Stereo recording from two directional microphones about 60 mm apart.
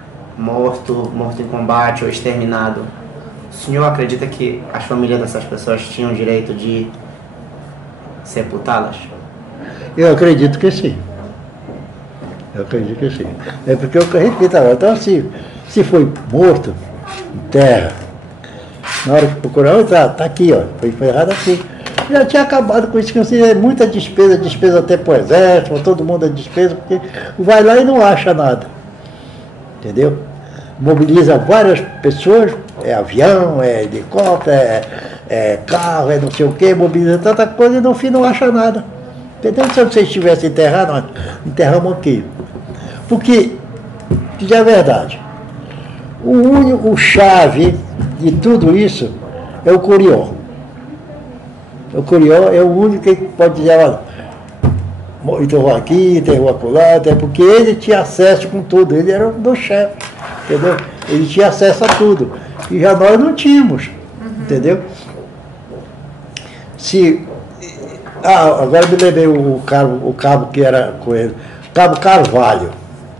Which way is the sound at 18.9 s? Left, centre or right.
Centre.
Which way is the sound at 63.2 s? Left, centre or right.
Centre.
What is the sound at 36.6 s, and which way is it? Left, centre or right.
Speech, centre.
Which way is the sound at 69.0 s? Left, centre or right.
Centre.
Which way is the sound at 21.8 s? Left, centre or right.
Centre.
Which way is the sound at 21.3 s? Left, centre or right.
Centre.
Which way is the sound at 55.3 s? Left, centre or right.
Centre.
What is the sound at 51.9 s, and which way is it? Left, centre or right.
Speech, centre.